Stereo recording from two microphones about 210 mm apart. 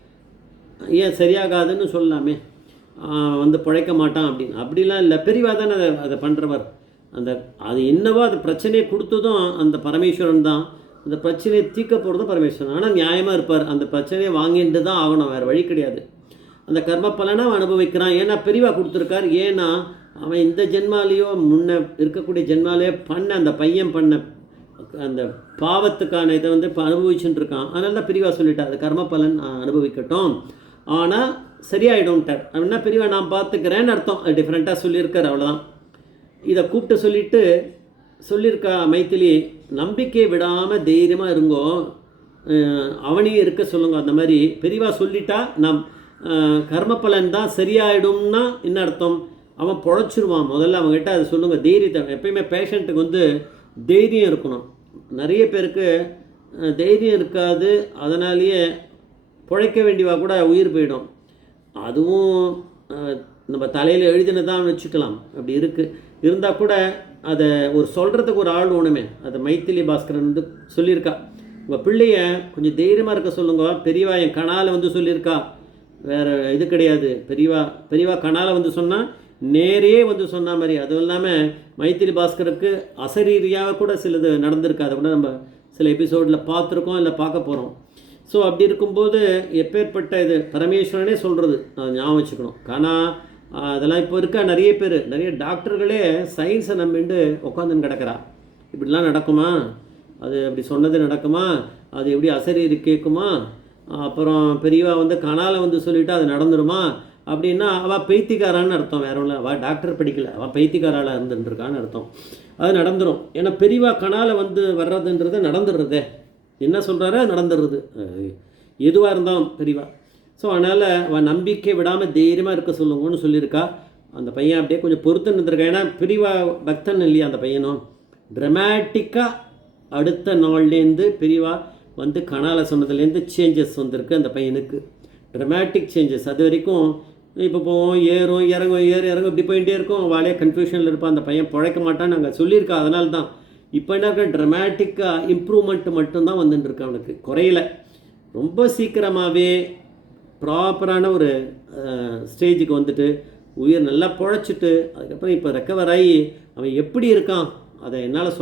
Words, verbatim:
ஏன் சரியாகாதுன்னு சொல்லலாமே, வந்து பிழைக்க மாட்டான் அப்படின்னு. அப்படிலாம் இல்லை, பெரியவா தானே அதை அதை பண்ணுறவர். அந்த அது என்னவோ அது பிரச்சனையை கொடுத்ததும் அந்த பரமேஸ்வரன் தான், அந்த பிரச்சனையை தீர்க்க போகிறதும் பரமேஸ்வரன். ஆனால் நியாயமாக இருப்பார், அந்த பிரச்சனையை வாங்கிட்டு தான் ஆகணும், வேறு வழி கிடையாது. அந்த கர்ம பலனை அவன் அனுபவிக்கிறான். ஏன்னா பெரியவா கொடுத்துருக்கார். ஏன்னா அவன் இந்த ஜென்மாலேயோ முன்ன இருக்கக்கூடிய ஜென்மாலேயோ பண்ண அந்த பையன் பண்ண அந்த பாவத்துக்கான இதை வந்து இப்போ அனுபவிச்சுட்டு இருக்கான். அதனால தான் பெரியவா சொல்லிட்டா அது கர்ம பலன் அனுபவிக்கட்டும், ஆனால் சரியாயிடும்ட்டார். அப்படின்னா பெரியவா நான் பார்த்துக்கிறேன்னு அர்த்தம். டிஃப்ரெண்ட்டாக சொல்லியிருக்கார், அவ்வளோதான். இதை கூப்பிட்டு சொல்லிவிட்டு சொல்லியிருக்கா மைத்திலி, நம்பிக்கையை விடாமல் தைரியமாக இருங்கோ, அவனையும் இருக்க சொல்லுங்க. அந்த மாதிரி பெரியவா சொல்லிட்டா நம் கர்ம பலன் தான் சரியாயிடும்னா என்ன அர்த்தம், அவன் பொழைச்சிருவான். முதல்ல அவங்ககிட்ட அதை சொல்லுங்கள், தைரியத்தை. எப்பயுமே பேஷண்ட்டுக்கு வந்து தைரியம் இருக்கணும். நிறைய பேருக்கு தைரியம் இருக்காது, அதனாலேயே பிழைக்க வேண்டியவா கூட உயிர் போயிடும். அதுவும் நம்ம தலையில் எழுதினதான் வச்சுக்கலாம், அப்படி இருக்குது. இருந்தால் கூட அதை ஒரு சொல்கிறதுக்கு ஒரு ஆள் ஒன்றுமே. அதை மைத்திலி பாஸ்கரன் வந்து சொல்லியிருக்கா, உங்கள் பிள்ளைய கொஞ்சம் தைரியமாக இருக்க சொல்லுங்க. பெரியவா என் கணால் வந்து சொல்லியிருக்கா, வேறு இது கிடையாது. பெரியவா பெரியவா கணால் வந்து சொன்னால் நேரே வந்து சொன்ன மாதிரி. அதுவும் இல்லாமல் மைத்திலி பாஸ்கருக்கு அசரீரியாக கூட சிலது நடந்திருக்கு, அதை கூட நம்ம சில எபிசோடில் பார்த்துருக்கோம், இல்லை பார்க்க போகிறோம். ஸோ அப்படி இருக்கும்போது எப்பேற்பட்ட இது பரமேஸ்வரனே சொல்கிறது, அதை ஞாபகம் வச்சுக்கணும். ஆனால் அதெல்லாம் இப்போ இருக்க நிறைய பேர், நிறைய டாக்டர்களே சயின்ஸை நம்பிண்டு உட்காந்துன்னு கிடக்கிறா. இப்படிலாம் நடக்குமா, அது அப்படி சொன்னது நடக்குமா, அது எப்படி அசரீரி கேட்குமா, அப்புறம் பெரியவா வந்து கனால வந்து சொல்லிவிட்டு அது நடந்துடுமா அப்படின்னா அவள் பைத்தியக்காரான்னு அர்த்தம். வேற ஒன்றும், அவள் டாக்டர் படிக்கலை, அவள் பைத்தியக்காரால் இருந்துட்டுருக்கான்னு அர்த்தம். அது நடந்துடும். ஏன்னா பெரியவா கனால வந்து வர்றதுன்றது நடந்துடுறதே, என்ன சொல்கிறாரோ நடந்துடுறது எதுவாக இருந்தாலும் பெரியவா. ஸோ அதனால் அவள் நம்பிக்கை விடாமல் தைரியமாக இருக்க சொல்லுங்கன்னு சொல்லியிருக்கா. அந்த பையன் அப்படியே கொஞ்சம் பொறுத்து நின்றுருக்கான். ஏன்னா பெரியவா பக்தன் இல்லையா அந்த பையனும். ட்ரமேட்டிக்காக அடுத்த நாள்லேருந்து பெரியவா வந்து கனால சொன்னதுலேருந்து சேஞ்சஸ் வந்திருக்கு அந்த பையனுக்கு, ட்ரமேட்டிக் சேஞ்சஸ். அது வரைக்கும் இப்போ போவோம், ஏறும் இறங்கும், ஏறு இறங்கும், இப்படி போயிட்டே இருக்கும். அவளே கன்ஃபியூஷனில் இருப்பான், அந்த பையன் பிழைக்க மாட்டான்னு நாங்கள் சொல்லியிருக்கா. அதனால தான் இப்போ என்ன இருக்க ட்ரமேட்டிக்காக இம்ப்ரூவ்மெண்ட் மட்டும்தான் வந்துட்டுருக்கு அவனுக்கு, குறையில. ரொம்ப சீக்கிரமாகவே ப்ராப்பரான ஒரு ஸ்டேஜுக்கு வந்துட்டு உயிர் நல்லா பொழைச்சிட்டு அதுக்கப்புறம் இப்போ ரெக்கவர் ஆகி அவன் எப்படி இருக்கான் அதை என்னால்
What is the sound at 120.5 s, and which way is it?
Speech, 25° left (ahead or behind).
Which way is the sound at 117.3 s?
Centre (ahead or behind).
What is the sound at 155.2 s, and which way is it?
Speech, 25° left (ahead or behind).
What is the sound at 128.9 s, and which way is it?
Speech, 25° left (ahead or behind).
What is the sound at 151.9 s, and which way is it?
Speech, 25° left (ahead or behind).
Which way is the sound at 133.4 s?
25° left (ahead or behind).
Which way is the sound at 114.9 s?
5° right (ahead or behind).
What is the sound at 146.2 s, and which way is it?
Speech, 25° left (ahead or behind).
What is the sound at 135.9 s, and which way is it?
Speech, 25° left (ahead or behind).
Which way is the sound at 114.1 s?
25° left (ahead or behind).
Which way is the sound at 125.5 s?
25° left (ahead or behind).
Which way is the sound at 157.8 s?
25° left (ahead or behind).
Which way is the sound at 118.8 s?
25° left (ahead or behind).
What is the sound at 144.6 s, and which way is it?
Speech, 25° left (ahead or behind).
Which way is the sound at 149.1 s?
25° left (ahead or behind).